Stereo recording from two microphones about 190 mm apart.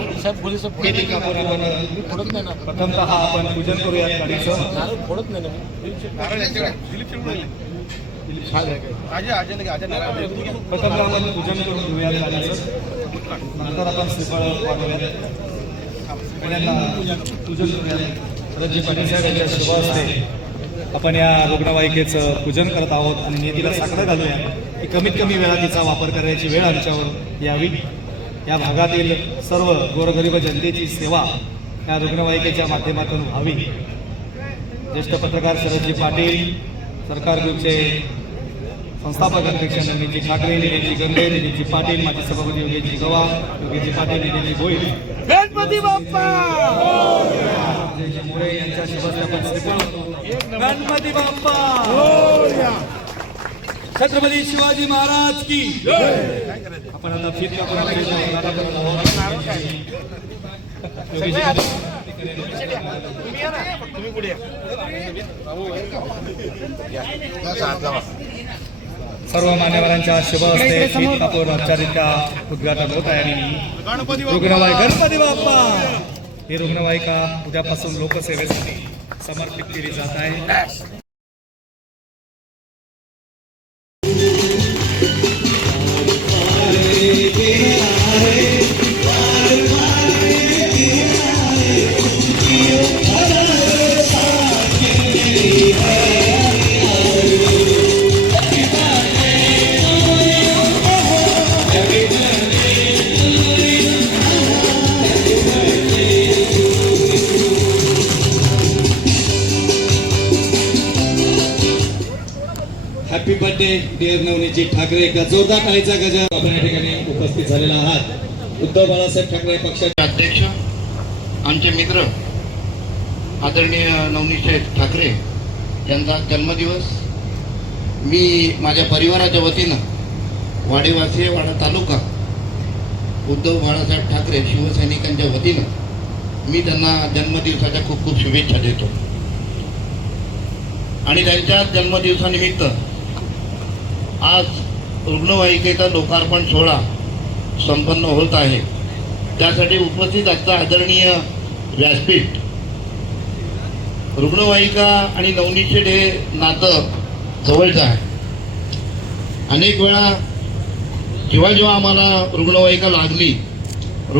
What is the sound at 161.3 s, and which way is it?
A man's voice, 30° left (ahead or behind).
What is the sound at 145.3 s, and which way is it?
A man's voice, 35° left (ahead or behind).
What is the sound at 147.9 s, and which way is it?
A man's voice, 35° left (ahead or behind).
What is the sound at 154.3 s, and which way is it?
A man's voice, 35° left (ahead or behind).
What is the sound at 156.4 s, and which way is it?
A man's voice, 25° left (ahead or behind).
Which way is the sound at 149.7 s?
35° left (ahead or behind).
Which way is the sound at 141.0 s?
35° left (ahead or behind).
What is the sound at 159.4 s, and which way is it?
A man's voice, 30° left (ahead or behind).